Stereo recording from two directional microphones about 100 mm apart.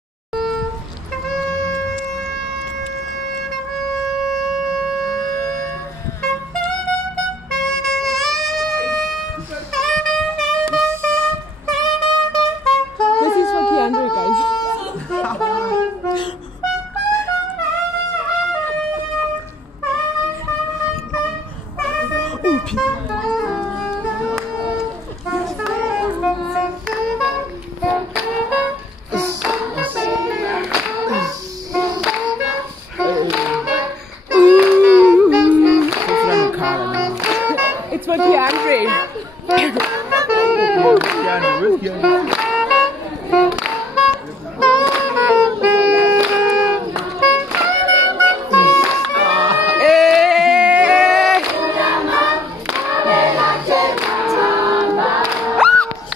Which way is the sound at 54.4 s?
35° right (ahead or behind).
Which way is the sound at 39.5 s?
5° right (ahead or behind).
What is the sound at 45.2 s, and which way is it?
Music, 20° right (ahead or behind).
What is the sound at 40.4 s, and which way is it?
Speech, 15° right (ahead or behind).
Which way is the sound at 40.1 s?
30° right (ahead or behind).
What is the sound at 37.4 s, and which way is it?
Speech, 25° right (ahead or behind).